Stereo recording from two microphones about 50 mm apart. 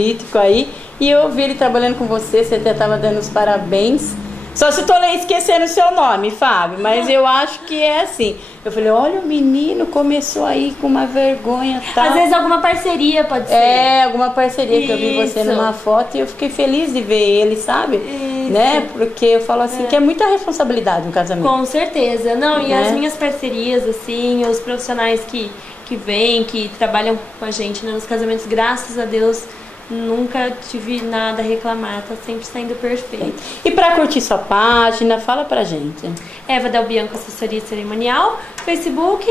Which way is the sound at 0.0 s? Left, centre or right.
Left.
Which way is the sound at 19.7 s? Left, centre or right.
Left.